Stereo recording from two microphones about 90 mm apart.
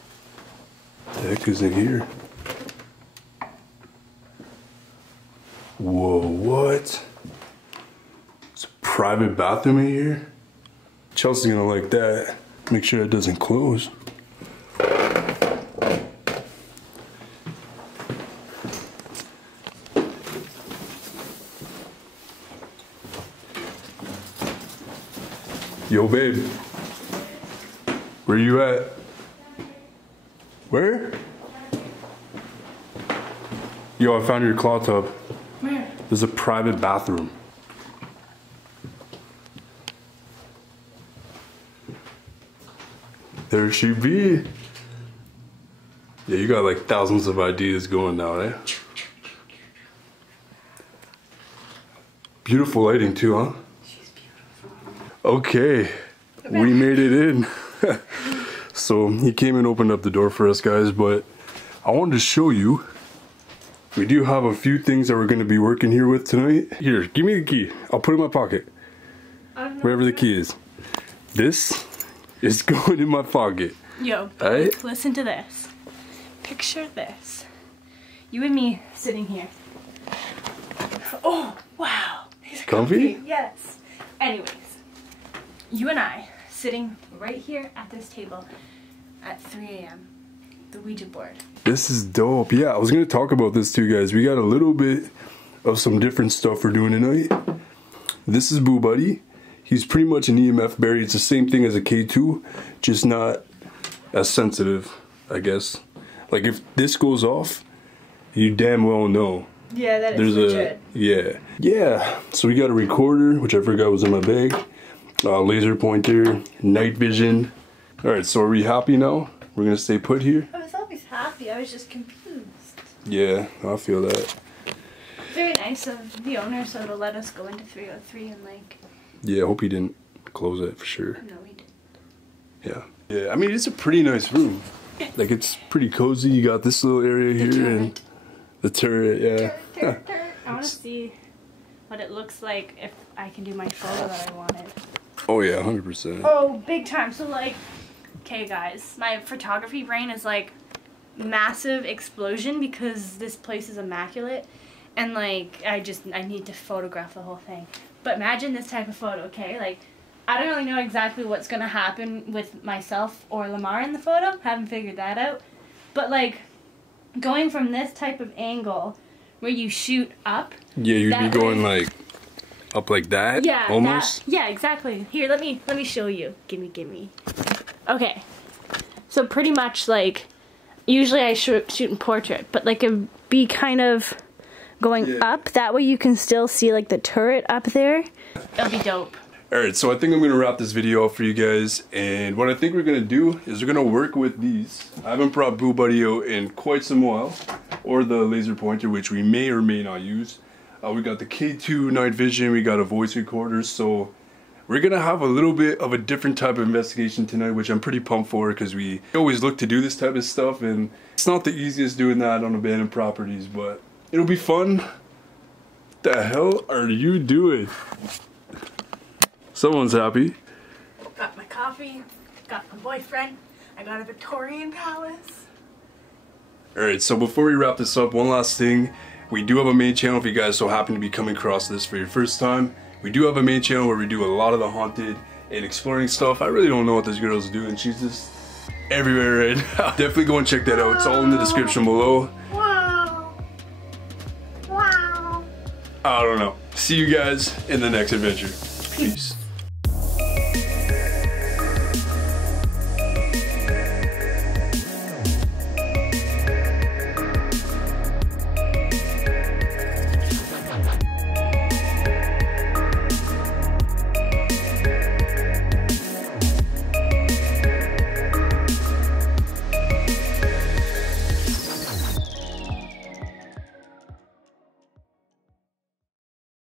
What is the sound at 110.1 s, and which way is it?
Speech, 10° left (ahead or behind).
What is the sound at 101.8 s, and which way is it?
Speech, 35° left (ahead or behind).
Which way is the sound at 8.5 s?
35° left (ahead or behind).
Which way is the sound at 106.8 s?
65° left (ahead or behind).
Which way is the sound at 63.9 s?
5° right (ahead or behind).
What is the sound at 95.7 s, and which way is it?
Speech, 45° left (ahead or behind).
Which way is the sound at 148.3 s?
10° right (ahead or behind).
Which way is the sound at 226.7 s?
10° left (ahead or behind).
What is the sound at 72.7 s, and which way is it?
Speech, 30° left (ahead or behind).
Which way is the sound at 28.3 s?
10° left (ahead or behind).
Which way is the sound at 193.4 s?
5° left (ahead or behind).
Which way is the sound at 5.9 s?
15° left (ahead or behind).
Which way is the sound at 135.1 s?
65° left (ahead or behind).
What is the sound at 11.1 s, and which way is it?
Speech, 55° left (ahead or behind).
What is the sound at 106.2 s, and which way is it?
Speech, 45° left (ahead or behind).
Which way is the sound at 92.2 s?
30° left (ahead or behind).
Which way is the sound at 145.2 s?
5° left (ahead or behind).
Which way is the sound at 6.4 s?
25° left (ahead or behind).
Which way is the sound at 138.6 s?
70° left (ahead or behind).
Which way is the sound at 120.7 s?
10° left (ahead or behind).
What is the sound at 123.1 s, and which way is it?
Speech, 10° right (ahead or behind).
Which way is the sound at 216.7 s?
75° left (ahead or behind).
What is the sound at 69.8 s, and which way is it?
Speech, 45° left (ahead or behind).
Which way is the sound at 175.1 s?
10° right (ahead or behind).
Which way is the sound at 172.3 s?
15° left (ahead or behind).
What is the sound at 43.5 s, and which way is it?
Speech, 45° left (ahead or behind).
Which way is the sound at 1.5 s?
15° left (ahead or behind).